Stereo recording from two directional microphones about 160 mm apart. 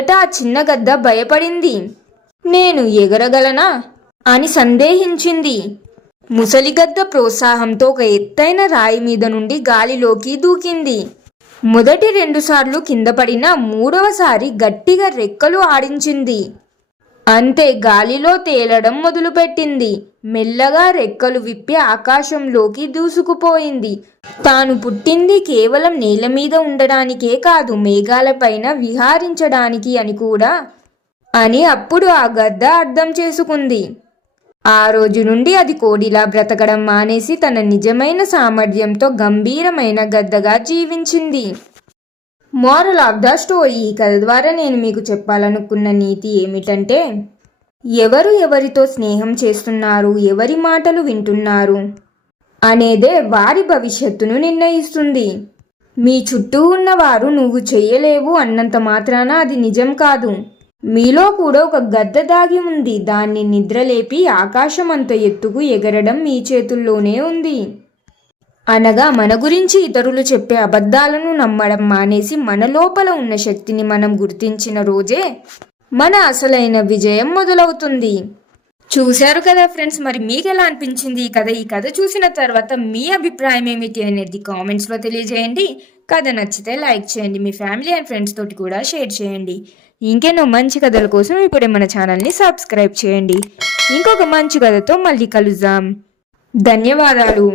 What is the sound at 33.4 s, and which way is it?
A woman's voice, 15° left (ahead or behind).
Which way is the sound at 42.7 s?
25° left (ahead or behind).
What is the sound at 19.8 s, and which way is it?
A woman's voice, 25° left (ahead or behind).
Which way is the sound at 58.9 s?
30° left (ahead or behind).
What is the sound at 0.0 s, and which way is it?
A woman's voice, 20° left (ahead or behind).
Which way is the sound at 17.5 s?
25° left (ahead or behind).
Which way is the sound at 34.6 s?
30° left (ahead or behind).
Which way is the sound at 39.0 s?
25° left (ahead or behind).